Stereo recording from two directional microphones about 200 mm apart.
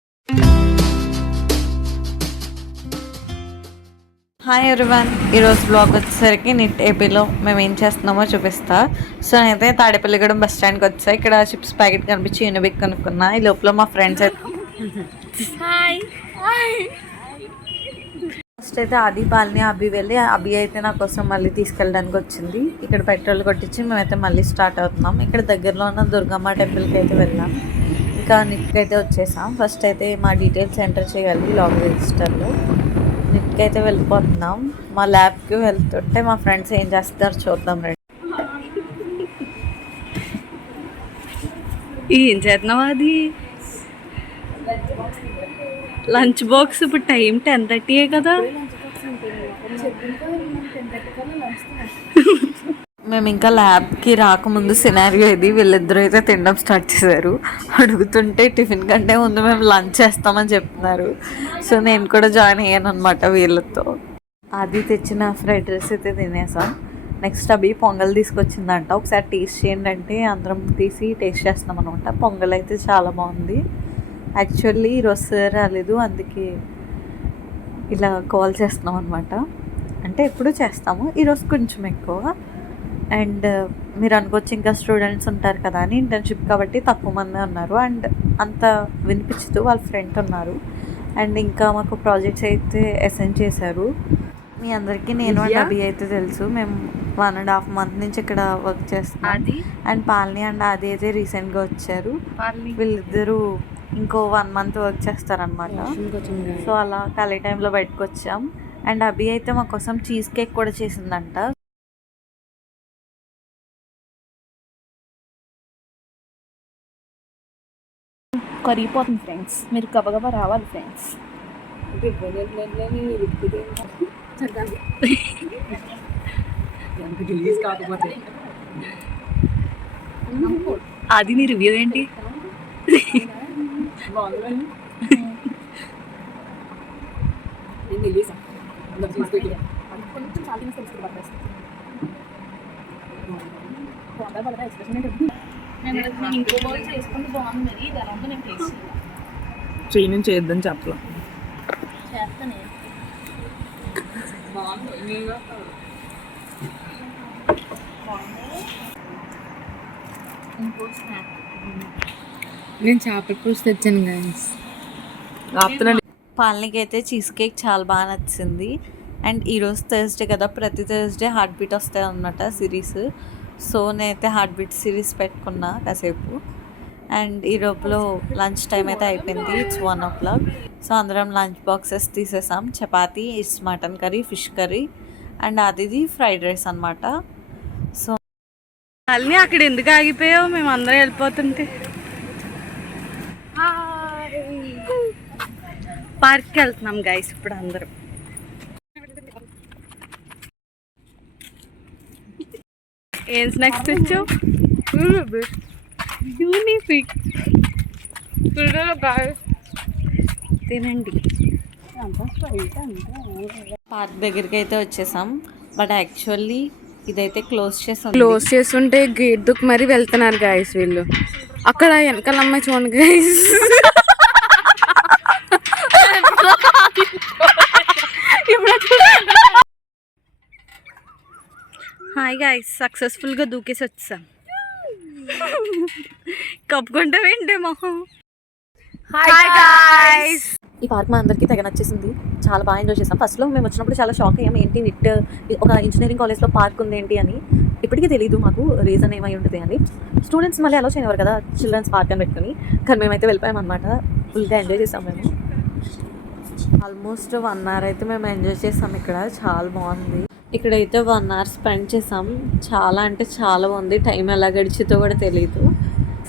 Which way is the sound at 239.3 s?
Centre (ahead or behind).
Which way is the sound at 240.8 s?
20° left (ahead or behind).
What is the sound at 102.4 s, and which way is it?
Speech, 5° right (ahead or behind).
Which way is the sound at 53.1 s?
30° left (ahead or behind).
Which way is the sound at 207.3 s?
5° left (ahead or behind).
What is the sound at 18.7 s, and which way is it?
A woman's voice, 15° left (ahead or behind).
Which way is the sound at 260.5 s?
25° left (ahead or behind).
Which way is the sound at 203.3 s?
5° left (ahead or behind).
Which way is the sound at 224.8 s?
10° right (ahead or behind).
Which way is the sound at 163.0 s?
60° right (ahead or behind).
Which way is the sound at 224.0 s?
20° right (ahead or behind).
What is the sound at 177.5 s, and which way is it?
Speech, 25° left (ahead or behind).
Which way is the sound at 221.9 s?
Centre (ahead or behind).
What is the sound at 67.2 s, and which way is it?
A woman's voice, 10° left (ahead or behind).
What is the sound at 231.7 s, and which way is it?
Speech, 5° right (ahead or behind).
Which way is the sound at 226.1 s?
10° right (ahead or behind).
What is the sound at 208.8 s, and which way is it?
Speech, 25° right (ahead or behind).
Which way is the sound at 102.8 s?
15° left (ahead or behind).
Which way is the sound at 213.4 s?
30° left (ahead or behind).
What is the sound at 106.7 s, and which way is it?
A woman's voice, 10° left (ahead or behind).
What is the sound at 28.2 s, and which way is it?
A woman's voice, 15° left (ahead or behind).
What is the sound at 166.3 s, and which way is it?
A woman's voice, 30° left (ahead or behind).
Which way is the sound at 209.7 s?
5° left (ahead or behind).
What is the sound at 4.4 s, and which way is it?
A woman's voice, 20° left (ahead or behind).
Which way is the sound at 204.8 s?
5° right (ahead or behind).